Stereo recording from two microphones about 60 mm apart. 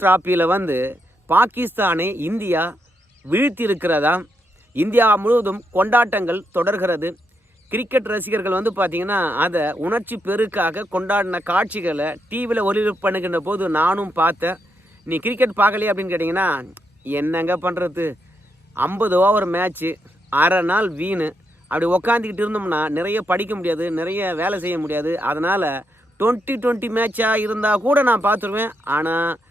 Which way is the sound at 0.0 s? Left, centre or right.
Right.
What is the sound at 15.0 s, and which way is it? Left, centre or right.
Speech, right.